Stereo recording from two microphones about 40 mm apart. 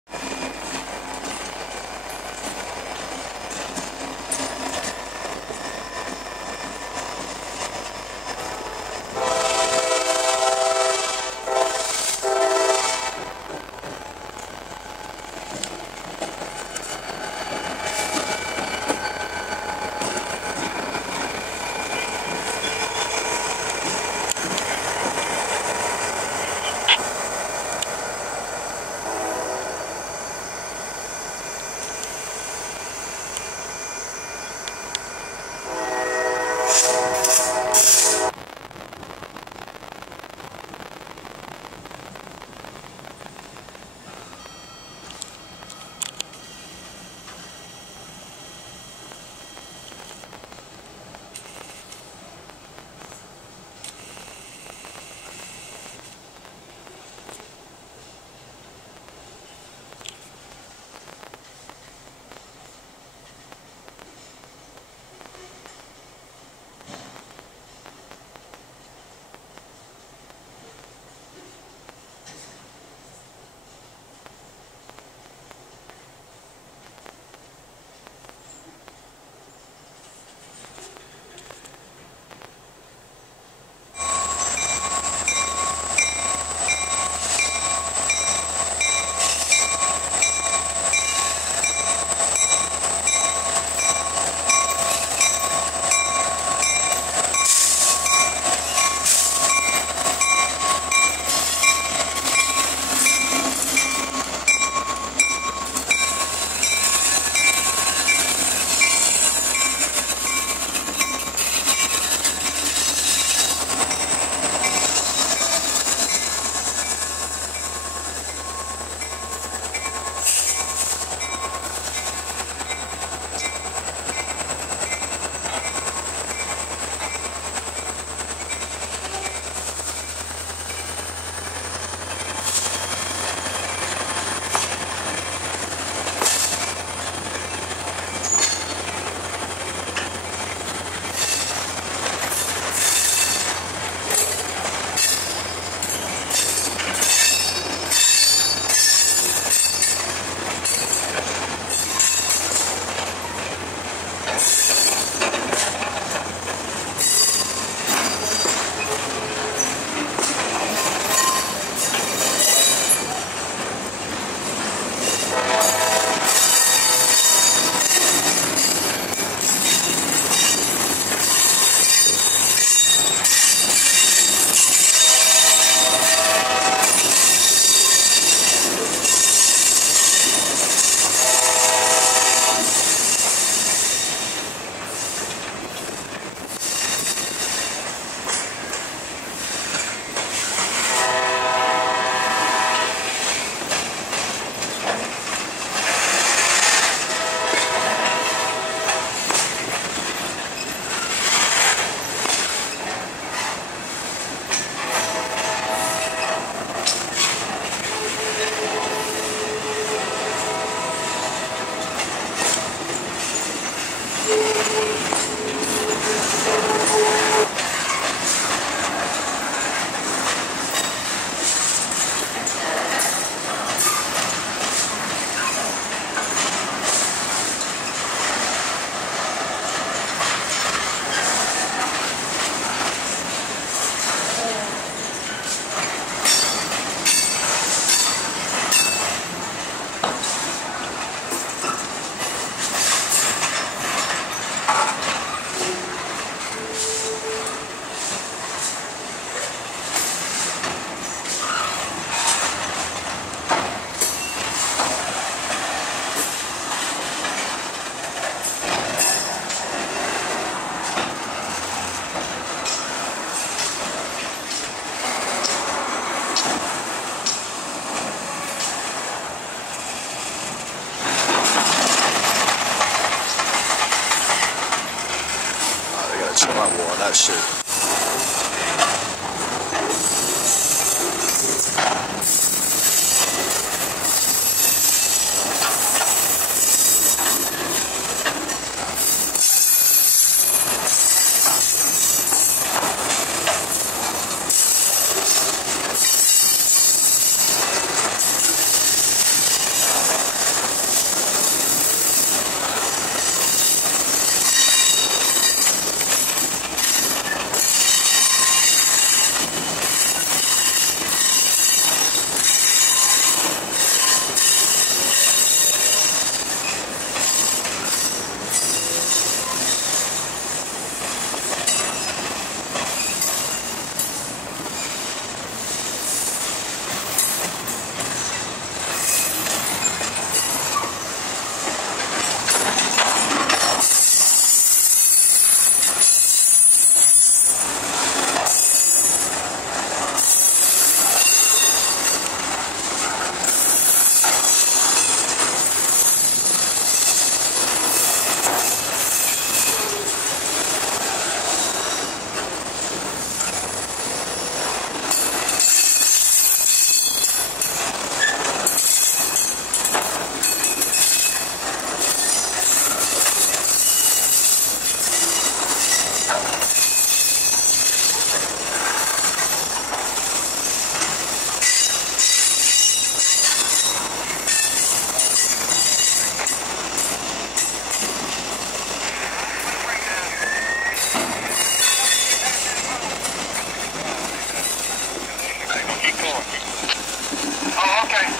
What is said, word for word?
千万我那是。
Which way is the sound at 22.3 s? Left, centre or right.
Right.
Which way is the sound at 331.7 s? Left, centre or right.
Left.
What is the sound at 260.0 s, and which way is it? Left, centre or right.
Vehicle, centre.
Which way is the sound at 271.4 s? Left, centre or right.
Left.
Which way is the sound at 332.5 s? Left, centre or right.
Left.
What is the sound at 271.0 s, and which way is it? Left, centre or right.
Train, left.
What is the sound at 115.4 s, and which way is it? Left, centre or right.
Vehicle, left.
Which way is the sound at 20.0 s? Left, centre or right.
Right.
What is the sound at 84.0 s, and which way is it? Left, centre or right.
Train, centre.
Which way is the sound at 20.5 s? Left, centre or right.
Right.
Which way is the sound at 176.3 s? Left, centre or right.
Centre.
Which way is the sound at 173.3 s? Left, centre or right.
Centre.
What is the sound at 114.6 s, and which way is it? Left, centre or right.
Train, centre.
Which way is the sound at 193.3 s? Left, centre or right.
Right.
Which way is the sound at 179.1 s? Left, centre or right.
Centre.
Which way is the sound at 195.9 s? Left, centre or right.
Centre.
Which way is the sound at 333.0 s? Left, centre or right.
Left.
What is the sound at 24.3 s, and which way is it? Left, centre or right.
Vehicle, right.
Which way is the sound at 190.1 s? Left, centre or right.
Right.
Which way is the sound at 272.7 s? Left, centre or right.
Centre.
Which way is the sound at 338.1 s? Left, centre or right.
Centre.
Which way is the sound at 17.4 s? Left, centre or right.
Centre.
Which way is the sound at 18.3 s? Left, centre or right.
Centre.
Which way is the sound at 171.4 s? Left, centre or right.
Left.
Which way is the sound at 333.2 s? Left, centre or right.
Centre.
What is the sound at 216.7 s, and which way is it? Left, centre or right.
Train, left.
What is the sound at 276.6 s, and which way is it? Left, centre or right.
Speech, centre.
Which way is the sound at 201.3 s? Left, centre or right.
Left.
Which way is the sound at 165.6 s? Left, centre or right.
Centre.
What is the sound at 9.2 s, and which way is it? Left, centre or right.
Train, centre.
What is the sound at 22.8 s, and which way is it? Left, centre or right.
Vehicle, right.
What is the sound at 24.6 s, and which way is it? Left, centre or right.
Vehicle, right.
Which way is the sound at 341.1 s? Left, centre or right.
Left.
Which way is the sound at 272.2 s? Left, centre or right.
Centre.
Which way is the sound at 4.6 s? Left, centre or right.
Centre.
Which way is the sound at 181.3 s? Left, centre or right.
Centre.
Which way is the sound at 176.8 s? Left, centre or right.
Centre.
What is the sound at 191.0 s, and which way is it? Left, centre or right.
Train, left.